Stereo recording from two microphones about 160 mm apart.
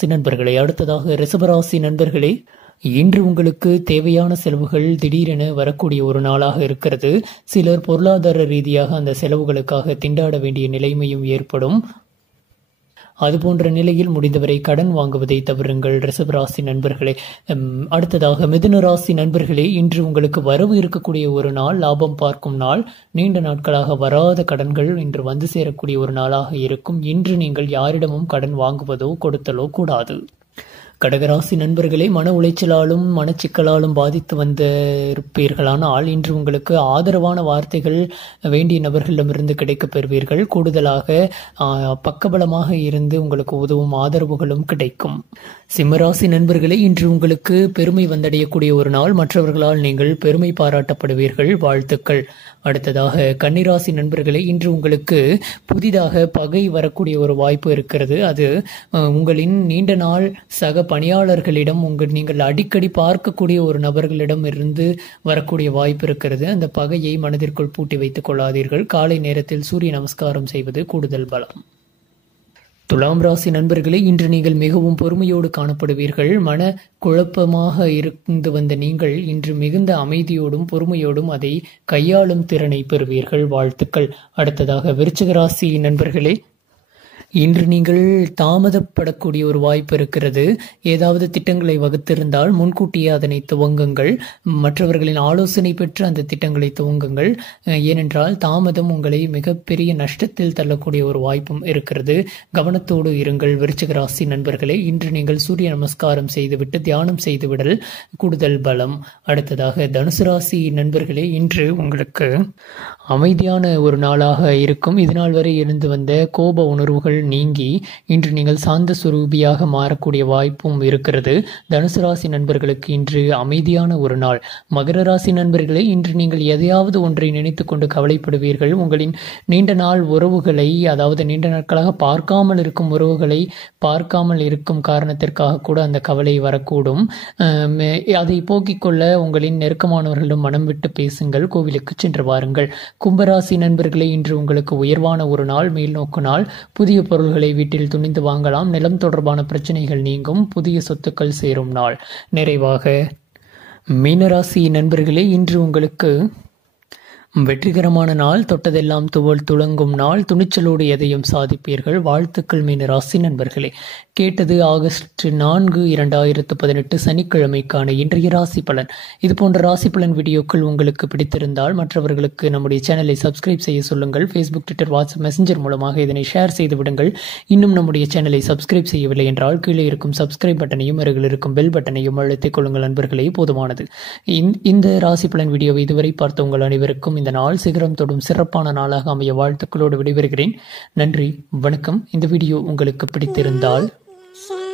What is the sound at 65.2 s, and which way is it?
Speech, 65° right (ahead or behind).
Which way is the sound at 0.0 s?
45° right (ahead or behind).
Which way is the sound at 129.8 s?
35° right (ahead or behind).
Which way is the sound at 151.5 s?
30° right (ahead or behind).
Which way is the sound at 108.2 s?
65° right (ahead or behind).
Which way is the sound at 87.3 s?
60° right (ahead or behind).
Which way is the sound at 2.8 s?
60° right (ahead or behind).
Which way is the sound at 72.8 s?
55° right (ahead or behind).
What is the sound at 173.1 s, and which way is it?
Speech, 35° right (ahead or behind).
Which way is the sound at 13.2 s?
50° right (ahead or behind).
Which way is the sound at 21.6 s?
40° right (ahead or behind).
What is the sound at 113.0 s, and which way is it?
Speech, 45° right (ahead or behind).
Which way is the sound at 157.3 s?
60° right (ahead or behind).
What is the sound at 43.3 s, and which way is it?
Speech, 45° right (ahead or behind).